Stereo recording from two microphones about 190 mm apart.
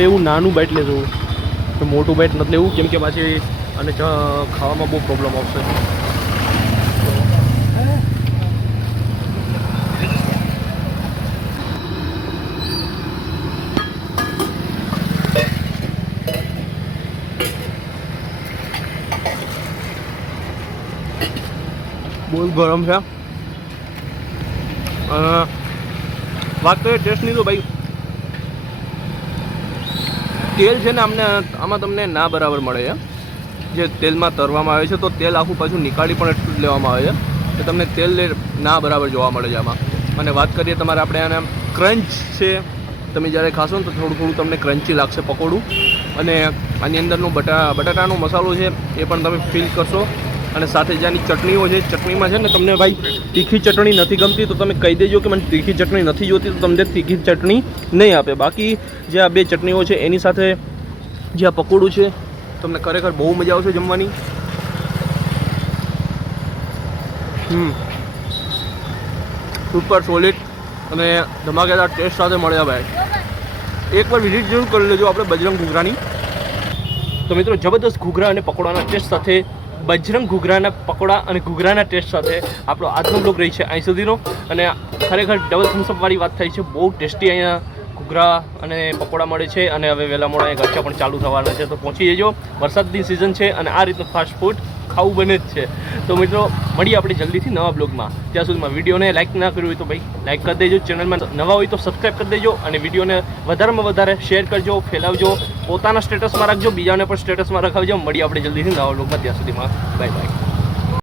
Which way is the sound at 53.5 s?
10° left (ahead or behind).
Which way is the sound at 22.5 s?
15° right (ahead or behind).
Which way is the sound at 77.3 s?
Centre (ahead or behind).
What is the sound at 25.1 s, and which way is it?
Speech, 15° right (ahead or behind).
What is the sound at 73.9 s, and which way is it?
Speech, 15° right (ahead or behind).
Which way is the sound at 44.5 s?
15° right (ahead or behind).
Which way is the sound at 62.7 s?
15° right (ahead or behind).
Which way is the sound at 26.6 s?
15° right (ahead or behind).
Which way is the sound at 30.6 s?
15° right (ahead or behind).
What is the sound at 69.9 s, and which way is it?
Speech, 15° right (ahead or behind).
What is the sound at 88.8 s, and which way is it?
Speech, 5° left (ahead or behind).